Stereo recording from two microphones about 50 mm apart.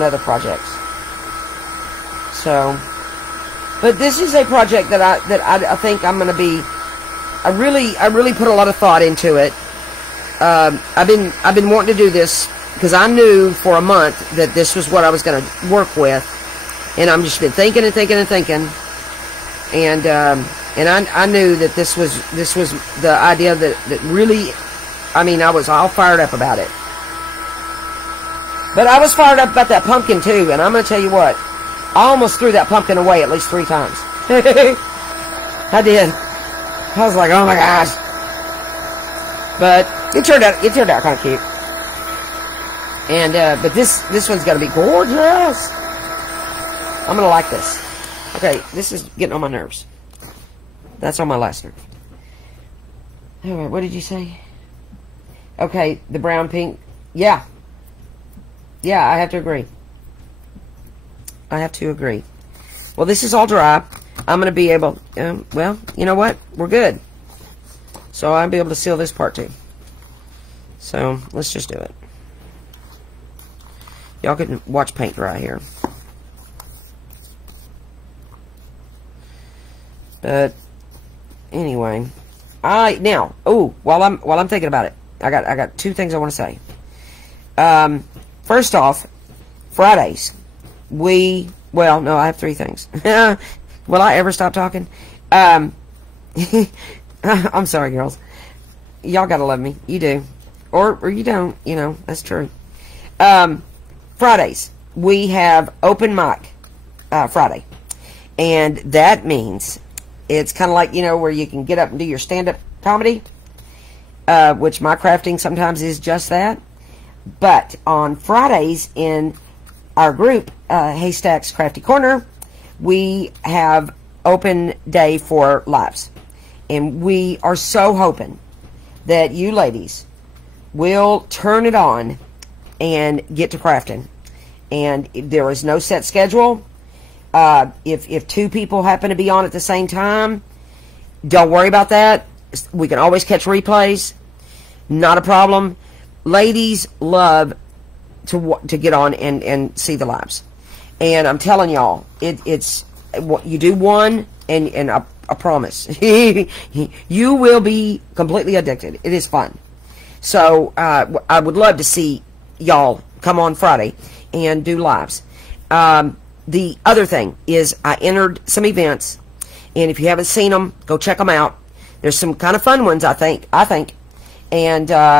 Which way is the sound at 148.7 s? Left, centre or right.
Centre.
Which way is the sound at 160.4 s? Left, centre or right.
Centre.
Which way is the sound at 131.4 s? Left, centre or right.
Centre.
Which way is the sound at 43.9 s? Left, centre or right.
Right.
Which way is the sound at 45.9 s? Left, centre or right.
Right.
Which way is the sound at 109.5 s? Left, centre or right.
Centre.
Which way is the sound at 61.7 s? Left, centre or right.
Centre.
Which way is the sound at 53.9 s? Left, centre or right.
Right.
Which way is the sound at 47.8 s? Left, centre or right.
Centre.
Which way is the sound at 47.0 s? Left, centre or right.
Right.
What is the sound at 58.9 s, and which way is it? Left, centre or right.
Speech, centre.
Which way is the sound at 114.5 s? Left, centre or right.
Centre.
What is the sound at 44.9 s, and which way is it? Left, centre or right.
Speech, right.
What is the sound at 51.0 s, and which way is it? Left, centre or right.
Speech, centre.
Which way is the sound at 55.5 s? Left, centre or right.
Centre.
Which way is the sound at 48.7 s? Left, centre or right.
Centre.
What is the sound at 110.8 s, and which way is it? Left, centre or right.
Speech, centre.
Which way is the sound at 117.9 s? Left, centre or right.
Centre.